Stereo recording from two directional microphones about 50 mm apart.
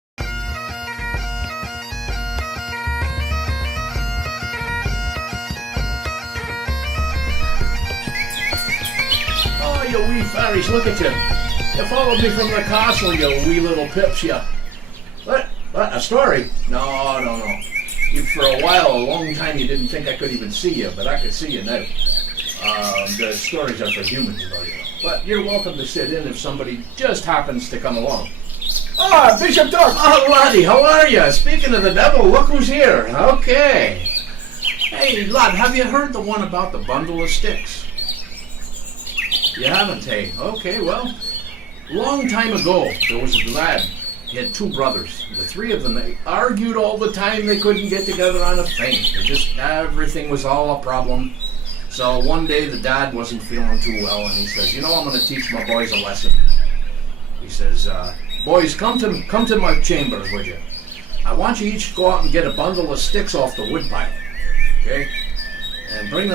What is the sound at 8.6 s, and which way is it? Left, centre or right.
Music, centre.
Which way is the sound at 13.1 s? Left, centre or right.
Right.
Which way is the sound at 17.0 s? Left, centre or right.
Right.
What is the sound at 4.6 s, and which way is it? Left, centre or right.
Bagpipes, centre.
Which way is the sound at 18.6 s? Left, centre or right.
Right.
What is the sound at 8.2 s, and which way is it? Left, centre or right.
Music, centre.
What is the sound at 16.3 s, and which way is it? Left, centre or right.
Speech, right.